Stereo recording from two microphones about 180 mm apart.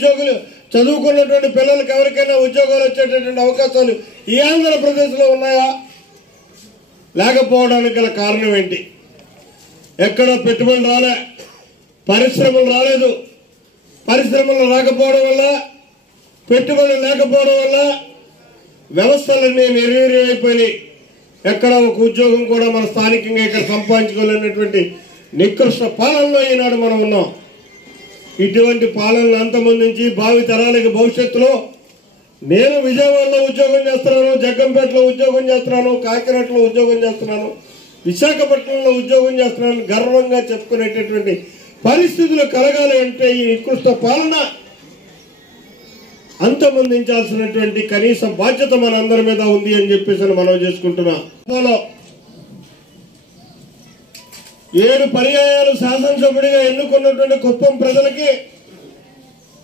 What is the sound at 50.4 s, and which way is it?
A man's voice, 60° left (ahead or behind).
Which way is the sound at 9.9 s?
65° left (ahead or behind).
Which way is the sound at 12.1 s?
60° left (ahead or behind).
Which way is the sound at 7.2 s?
65° left (ahead or behind).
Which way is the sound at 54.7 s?
60° left (ahead or behind).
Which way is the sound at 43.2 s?
65° left (ahead or behind).